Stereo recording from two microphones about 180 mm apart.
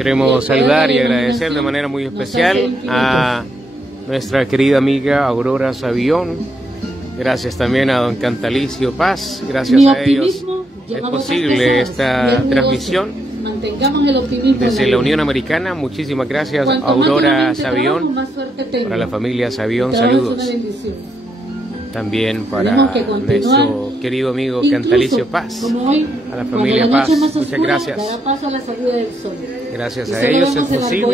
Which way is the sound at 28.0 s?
35° right (ahead or behind).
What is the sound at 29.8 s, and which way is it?
A man's voice, 5° right (ahead or behind).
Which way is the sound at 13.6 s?
70° right (ahead or behind).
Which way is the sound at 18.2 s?
70° right (ahead or behind).